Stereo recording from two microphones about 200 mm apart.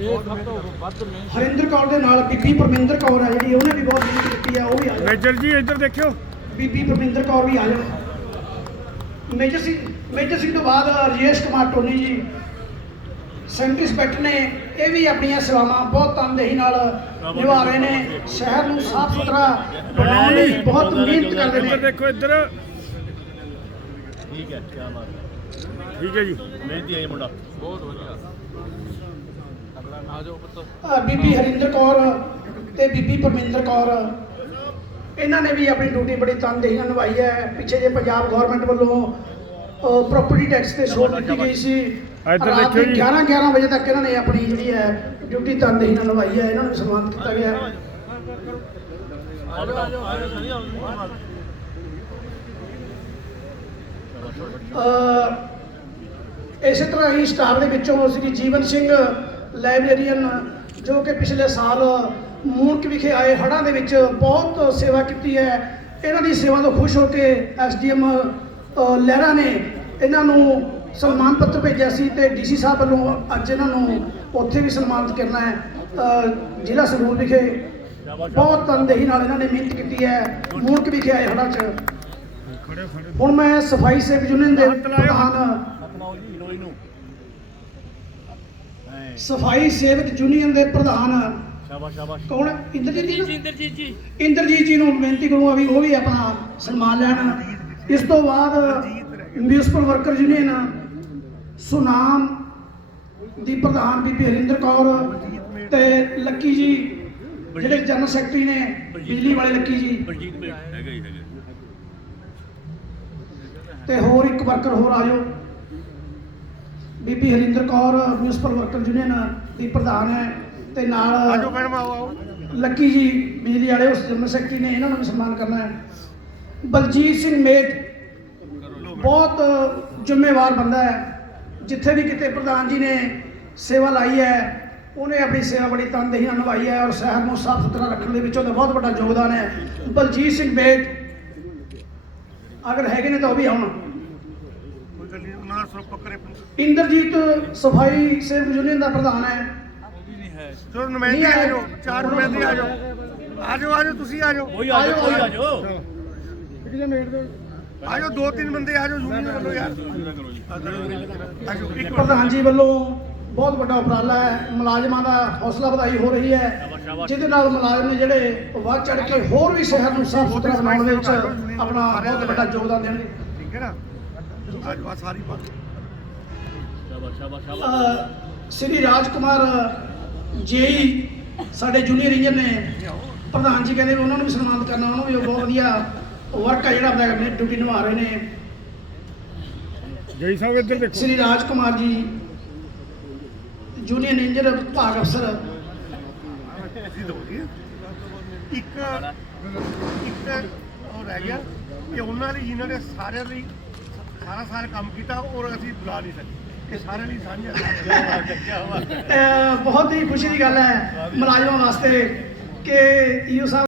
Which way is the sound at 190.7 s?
40° right (ahead or behind).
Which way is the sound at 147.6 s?
20° right (ahead or behind).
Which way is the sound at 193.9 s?
40° right (ahead or behind).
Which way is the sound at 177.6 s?
35° right (ahead or behind).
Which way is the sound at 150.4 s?
Centre (ahead or behind).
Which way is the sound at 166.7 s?
15° right (ahead or behind).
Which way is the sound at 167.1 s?
30° right (ahead or behind).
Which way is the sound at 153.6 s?
5° right (ahead or behind).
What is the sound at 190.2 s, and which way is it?
Speech, 55° right (ahead or behind).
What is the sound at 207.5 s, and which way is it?
A man's voice, 35° right (ahead or behind).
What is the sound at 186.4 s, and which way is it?
A man's voice, 35° right (ahead or behind).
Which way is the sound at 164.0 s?
25° right (ahead or behind).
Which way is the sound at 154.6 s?
15° right (ahead or behind).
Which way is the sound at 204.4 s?
5° left (ahead or behind).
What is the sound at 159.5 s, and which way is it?
A man's voice, 10° right (ahead or behind).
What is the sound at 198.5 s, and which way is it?
Speech, 5° left (ahead or behind).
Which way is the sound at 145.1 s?
5° right (ahead or behind).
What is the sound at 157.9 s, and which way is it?
A man's voice, centre (ahead or behind).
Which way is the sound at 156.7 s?
55° left (ahead or behind).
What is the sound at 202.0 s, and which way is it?
Speech, 5° left (ahead or behind).